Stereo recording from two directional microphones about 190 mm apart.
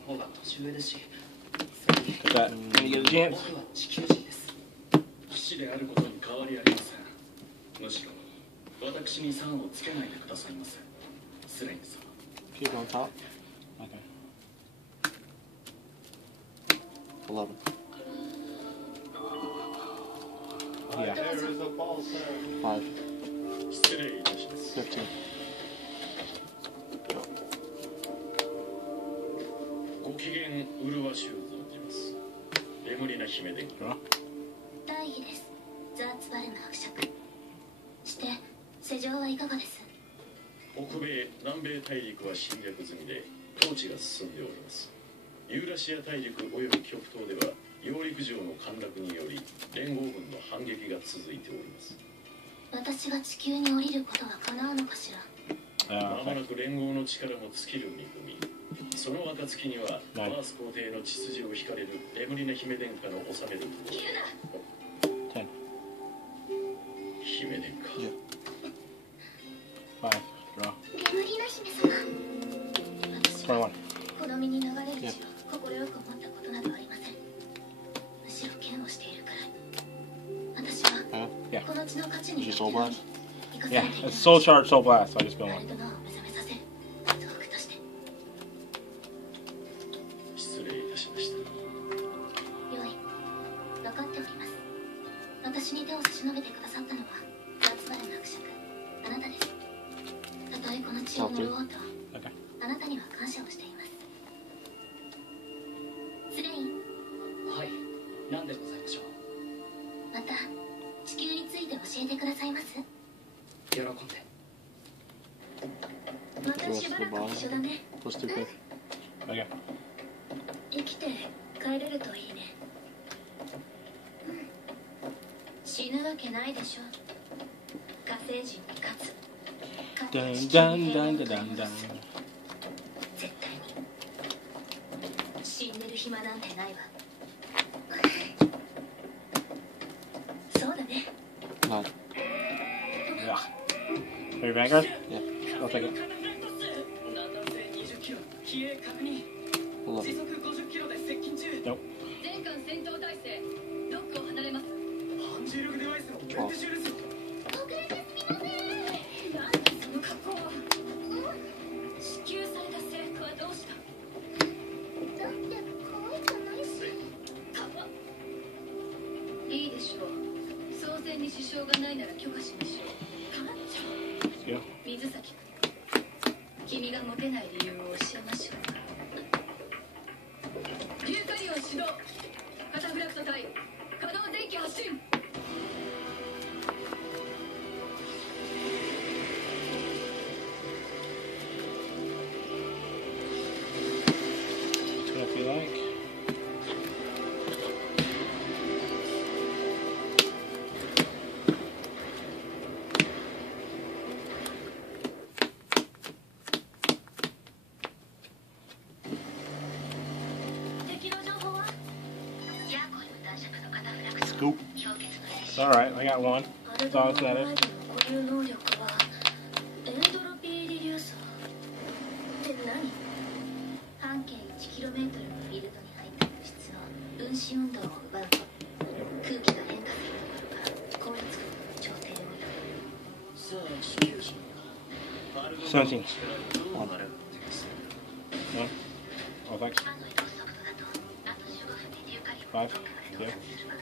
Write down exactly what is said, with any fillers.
That, when you get a chance. Keep on top. Okay. Eleven. Yeah. Five. Fifteen. Go. Draw. Ten. Yeah. Five. Draw. Twenty-one. Yeah. Uh, yeah. Did you Soul Blast? Yeah, it's Soul Charge, Soul Blast. I just go on. Okay. Plus two fifth. Okay. Dun dun dun dun dun dun. Nine. Yeah. Are you Vanguard? Yeah. I'll take it. Eleven. Nope. Twelve. Scoop. Alright, I got one. That's all it's at it. Seventeen. One. One. Oh, thanks. Five. Yeah.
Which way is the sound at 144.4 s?
30° left (ahead or behind).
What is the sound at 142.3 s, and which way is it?
Music, 40° left (ahead or behind).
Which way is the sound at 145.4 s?
35° left (ahead or behind).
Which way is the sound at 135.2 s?
25° right (ahead or behind).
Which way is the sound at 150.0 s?
40° left (ahead or behind).